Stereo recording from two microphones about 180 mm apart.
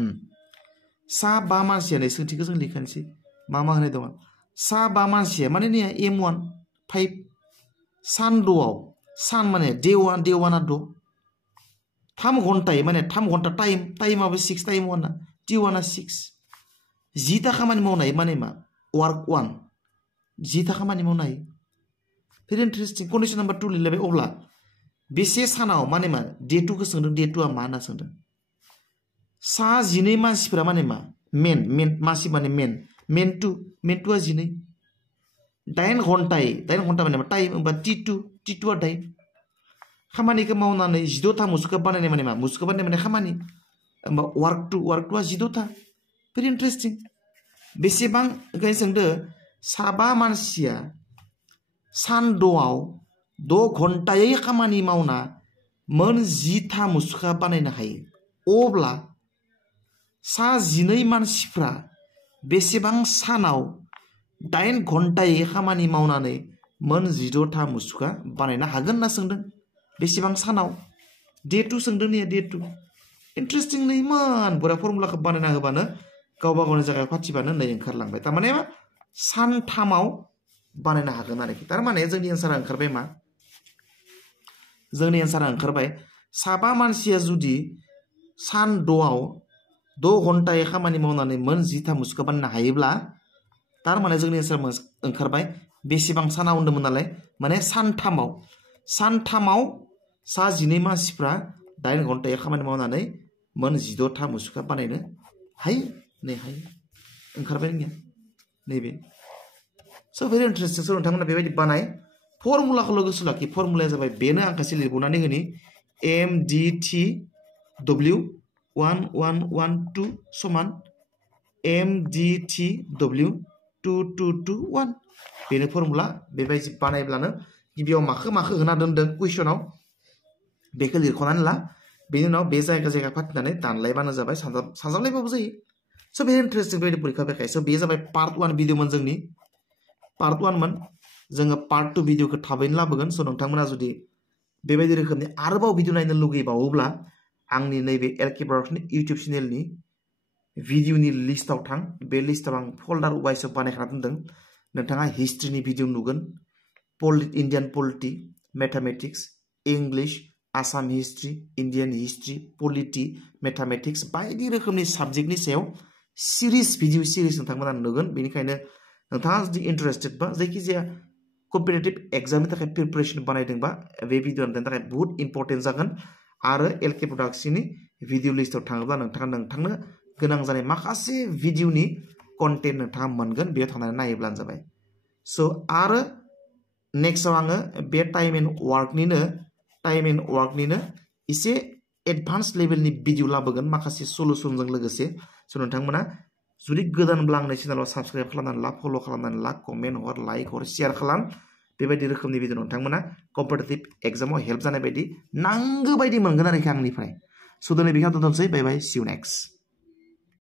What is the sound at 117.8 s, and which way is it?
Speech, 45° left (ahead or behind).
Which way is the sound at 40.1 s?
35° left (ahead or behind).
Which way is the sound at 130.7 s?
20° left (ahead or behind).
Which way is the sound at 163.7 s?
25° left (ahead or behind).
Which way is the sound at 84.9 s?
30° left (ahead or behind).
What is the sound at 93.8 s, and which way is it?
A man's voice, 25° left (ahead or behind).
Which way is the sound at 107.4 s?
30° left (ahead or behind).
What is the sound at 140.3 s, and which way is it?
Speech, 25° left (ahead or behind).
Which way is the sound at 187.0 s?
20° left (ahead or behind).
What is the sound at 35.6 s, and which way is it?
Speech, 35° left (ahead or behind).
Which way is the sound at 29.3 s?
30° left (ahead or behind).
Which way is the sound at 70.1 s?
30° left (ahead or behind).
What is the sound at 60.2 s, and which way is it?
Speech, 30° left (ahead or behind).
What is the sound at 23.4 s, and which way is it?
Speech, 30° left (ahead or behind).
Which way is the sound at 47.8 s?
35° left (ahead or behind).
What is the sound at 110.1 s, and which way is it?
A man's voice, 30° left (ahead or behind).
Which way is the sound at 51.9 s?
25° left (ahead or behind).